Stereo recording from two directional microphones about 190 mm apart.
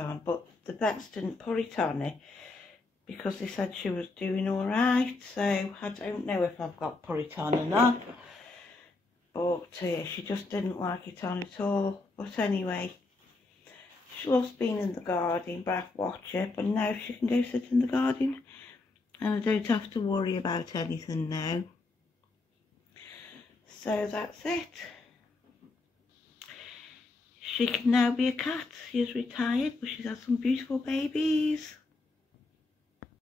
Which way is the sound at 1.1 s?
5° left (ahead or behind).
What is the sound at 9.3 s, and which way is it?
Speech, 20° left (ahead or behind).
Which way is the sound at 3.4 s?
5° left (ahead or behind).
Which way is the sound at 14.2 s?
10° left (ahead or behind).